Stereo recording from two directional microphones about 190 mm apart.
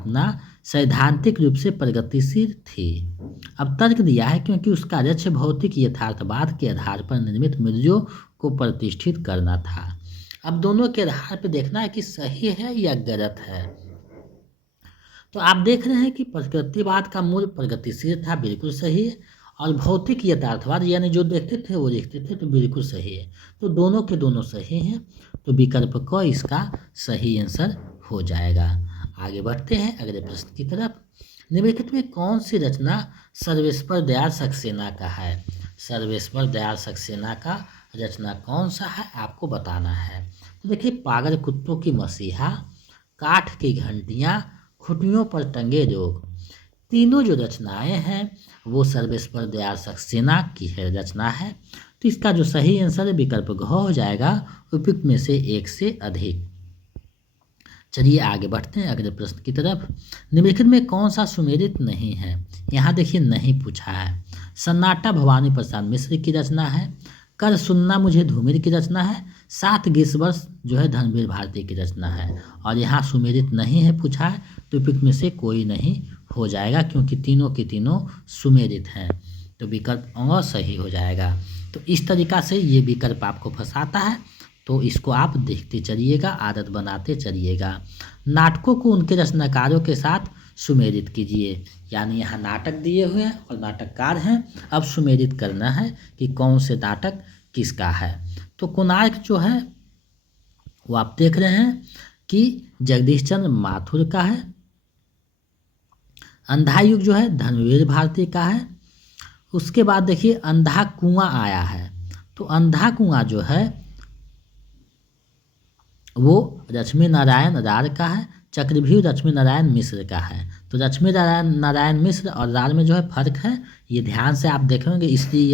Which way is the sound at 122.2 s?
25° left (ahead or behind).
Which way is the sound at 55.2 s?
5° left (ahead or behind).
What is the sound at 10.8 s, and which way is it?
Speech, 5° left (ahead or behind).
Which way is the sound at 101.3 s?
35° left (ahead or behind).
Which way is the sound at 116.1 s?
25° left (ahead or behind).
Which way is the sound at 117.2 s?
5° left (ahead or behind).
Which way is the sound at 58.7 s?
35° left (ahead or behind).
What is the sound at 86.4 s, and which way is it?
Speech, 10° left (ahead or behind).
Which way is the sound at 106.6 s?
30° left (ahead or behind).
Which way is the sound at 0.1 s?
25° left (ahead or behind).